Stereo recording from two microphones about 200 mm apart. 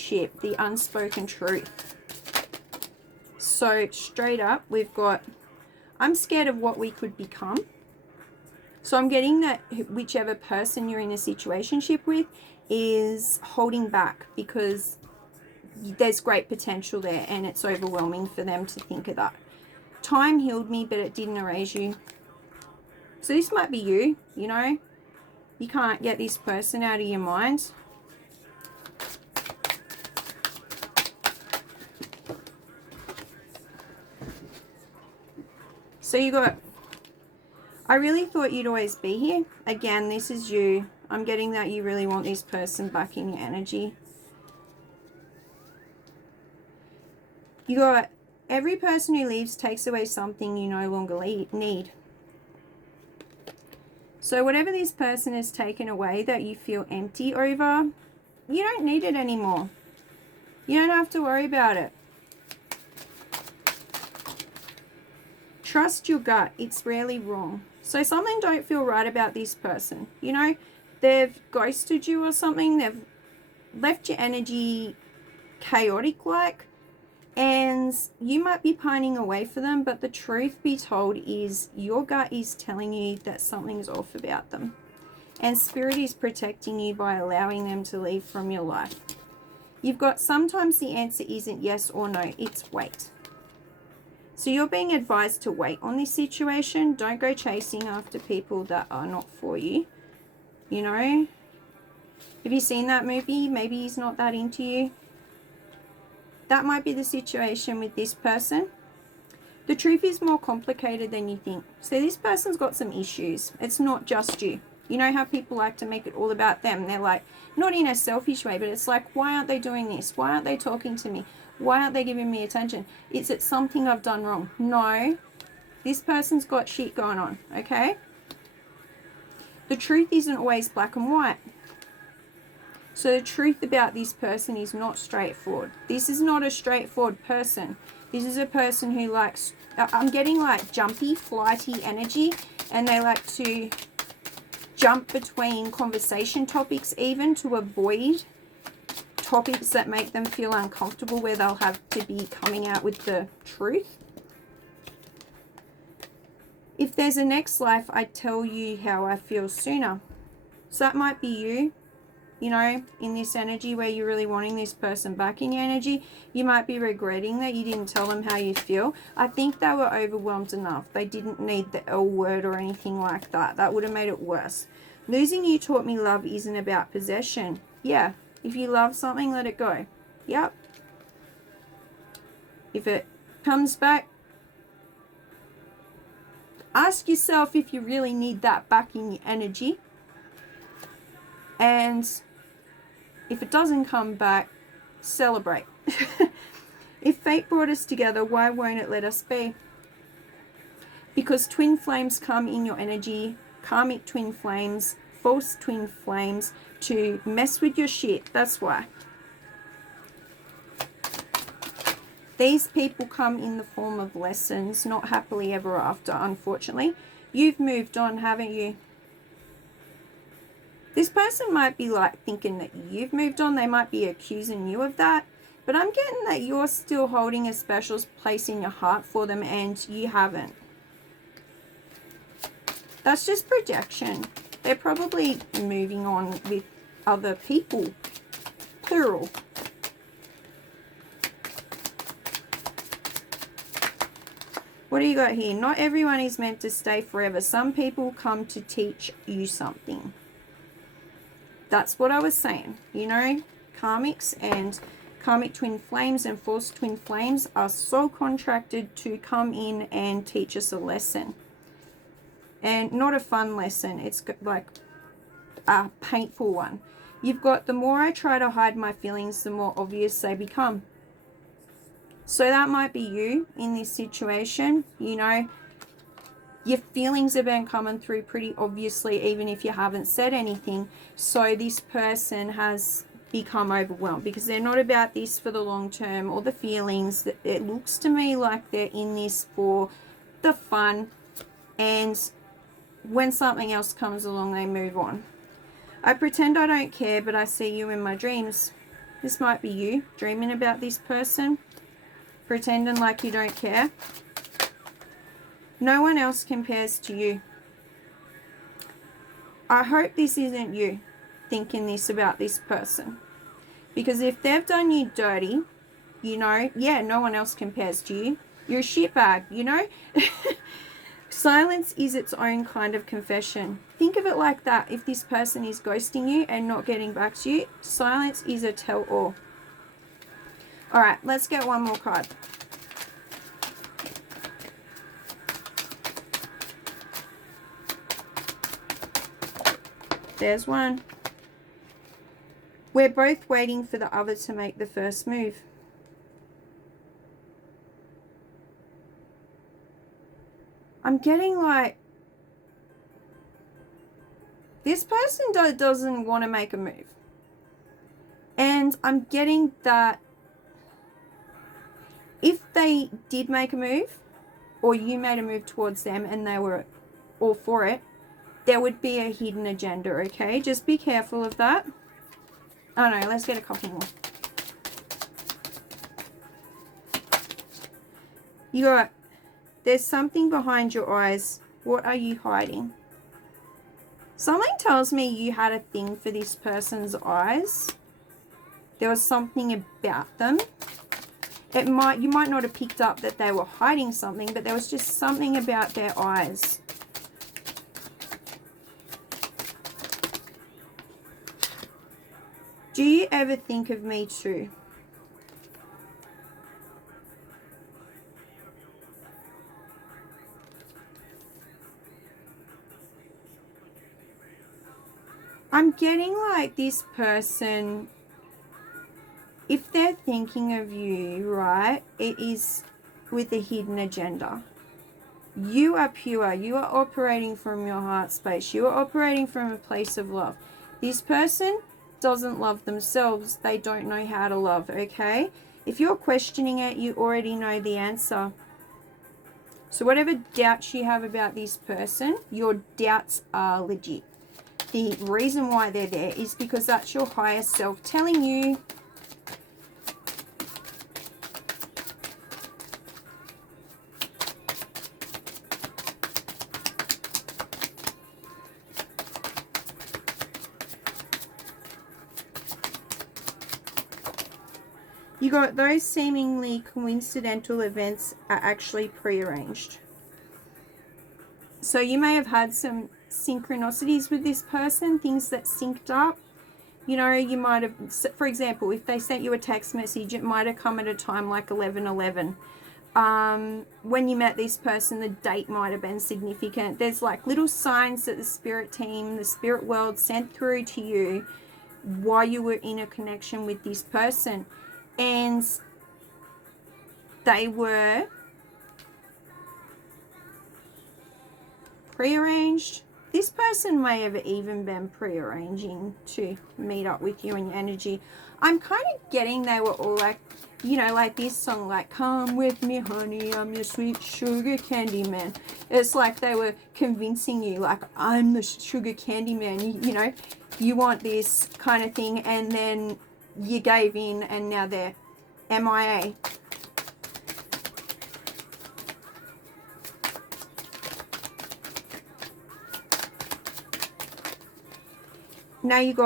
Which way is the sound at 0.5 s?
15° right (ahead or behind).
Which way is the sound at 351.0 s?
15° right (ahead or behind).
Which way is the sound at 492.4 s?
10° right (ahead or behind).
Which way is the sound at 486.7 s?
10° right (ahead or behind).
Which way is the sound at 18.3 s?
15° right (ahead or behind).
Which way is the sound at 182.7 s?
10° right (ahead or behind).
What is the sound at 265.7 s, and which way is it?
Speech, 10° right (ahead or behind).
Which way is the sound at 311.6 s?
15° right (ahead or behind).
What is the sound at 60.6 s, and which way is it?
A woman's voice, 15° right (ahead or behind).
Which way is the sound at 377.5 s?
20° left (ahead or behind).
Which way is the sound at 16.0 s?
15° right (ahead or behind).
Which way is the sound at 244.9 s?
10° right (ahead or behind).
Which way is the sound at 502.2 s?
10° right (ahead or behind).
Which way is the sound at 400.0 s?
25° left (ahead or behind).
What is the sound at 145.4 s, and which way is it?
A woman's voice, 15° right (ahead or behind).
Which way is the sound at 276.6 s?
15° right (ahead or behind).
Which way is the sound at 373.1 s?
15° right (ahead or behind).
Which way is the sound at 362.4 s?
15° right (ahead or behind).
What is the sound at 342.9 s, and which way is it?
Speech, 15° right (ahead or behind).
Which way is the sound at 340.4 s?
10° right (ahead or behind).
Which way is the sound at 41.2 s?
15° right (ahead or behind).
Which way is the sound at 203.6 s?
15° right (ahead or behind).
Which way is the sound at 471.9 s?
10° right (ahead or behind).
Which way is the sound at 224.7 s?
15° right (ahead or behind).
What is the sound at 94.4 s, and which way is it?
A woman's voice, 10° right (ahead or behind).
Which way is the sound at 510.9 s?
10° right (ahead or behind).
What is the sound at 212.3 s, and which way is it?
A woman's voice, 15° right (ahead or behind).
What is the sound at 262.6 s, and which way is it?
Speech, 10° right (ahead or behind).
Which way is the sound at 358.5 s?
15° right (ahead or behind).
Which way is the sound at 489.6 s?
10° right (ahead or behind).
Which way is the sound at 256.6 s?
15° right (ahead or behind).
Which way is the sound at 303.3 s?
10° right (ahead or behind).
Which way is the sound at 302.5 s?
15° right (ahead or behind).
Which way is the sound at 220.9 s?
15° right (ahead or behind).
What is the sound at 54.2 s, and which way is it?
A woman's voice, 10° right (ahead or behind).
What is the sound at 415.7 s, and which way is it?
A woman's voice, 15° right (ahead or behind).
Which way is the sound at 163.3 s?
15° right (ahead or behind).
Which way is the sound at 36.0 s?
15° right (ahead or behind).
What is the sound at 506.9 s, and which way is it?
Speech, 10° right (ahead or behind).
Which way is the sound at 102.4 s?
15° right (ahead or behind).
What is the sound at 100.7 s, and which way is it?
Speech, 10° right (ahead or behind).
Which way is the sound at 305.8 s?
10° right (ahead or behind).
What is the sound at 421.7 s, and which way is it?
A woman's voice, 10° right (ahead or behind).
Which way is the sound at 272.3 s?
15° right (ahead or behind).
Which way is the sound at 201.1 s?
15° right (ahead or behind).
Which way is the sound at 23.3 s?
10° right (ahead or behind).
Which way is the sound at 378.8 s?
10° right (ahead or behind).